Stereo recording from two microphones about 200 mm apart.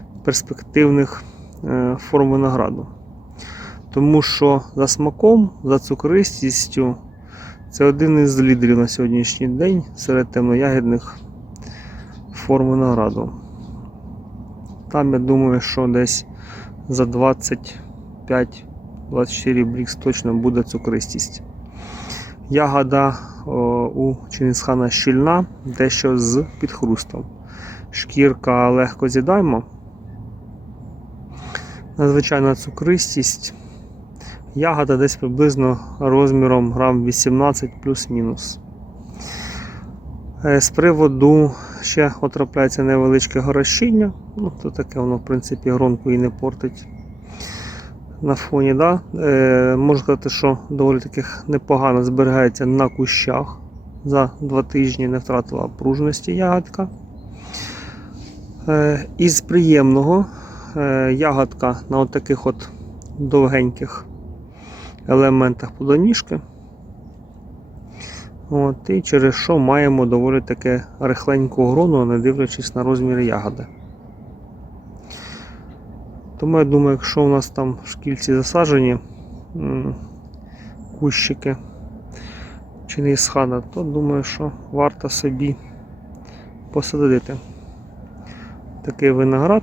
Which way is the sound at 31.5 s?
15° right (ahead or behind).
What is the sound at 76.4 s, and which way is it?
Speech, 15° right (ahead or behind).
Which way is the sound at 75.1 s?
15° right (ahead or behind).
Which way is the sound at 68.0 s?
15° right (ahead or behind).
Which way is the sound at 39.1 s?
15° right (ahead or behind).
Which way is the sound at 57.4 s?
15° right (ahead or behind).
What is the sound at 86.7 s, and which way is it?
Speech, 10° right (ahead or behind).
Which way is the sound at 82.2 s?
10° right (ahead or behind).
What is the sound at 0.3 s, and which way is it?
Speech, 15° right (ahead or behind).